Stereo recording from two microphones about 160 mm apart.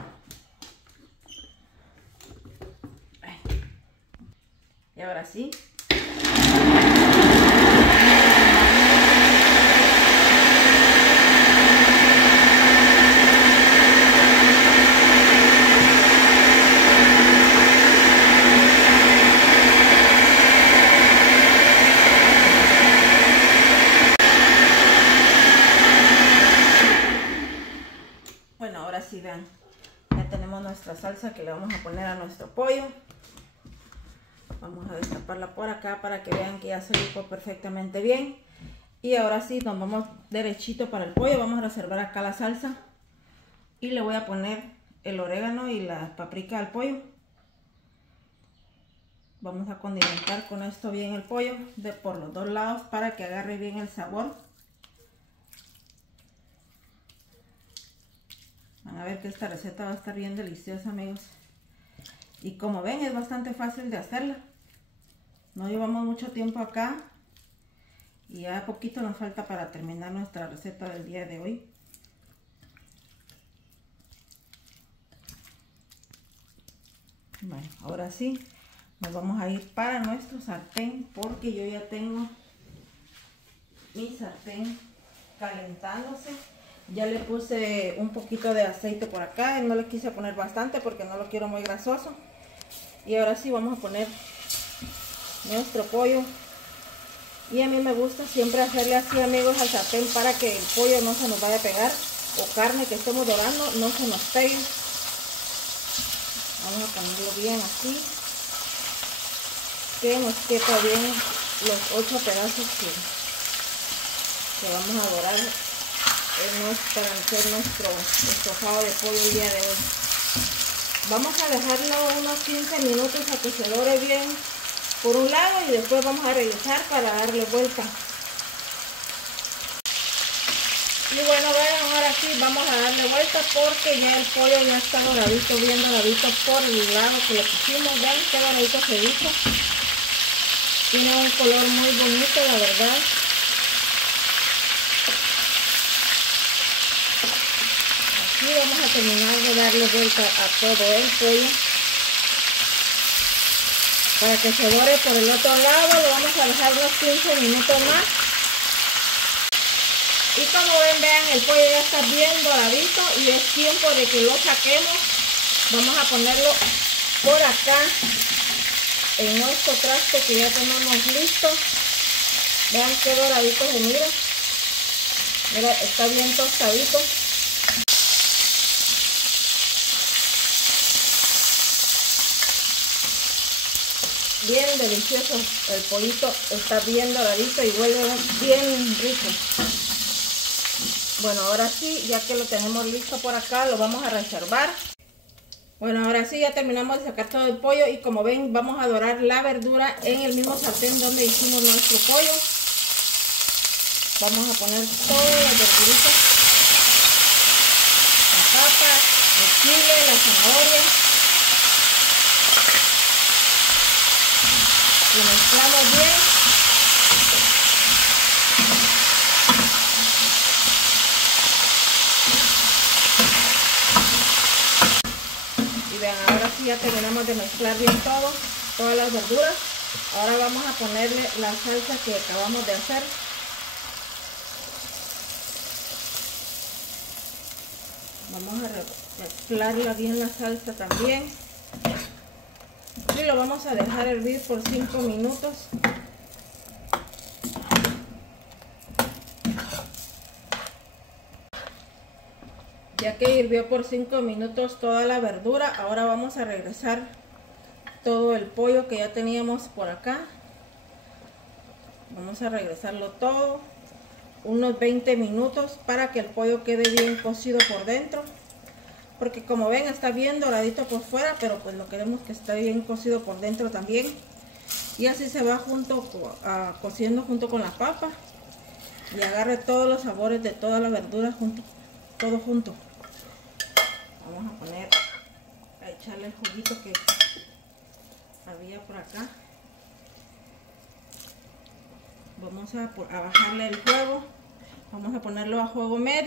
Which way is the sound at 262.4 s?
60° right (ahead or behind).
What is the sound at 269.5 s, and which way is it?
A woman's voice, 65° right (ahead or behind).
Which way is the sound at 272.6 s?
75° right (ahead or behind).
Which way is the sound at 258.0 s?
65° right (ahead or behind).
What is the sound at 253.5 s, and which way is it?
Speech, 55° right (ahead or behind).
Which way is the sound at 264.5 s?
60° right (ahead or behind).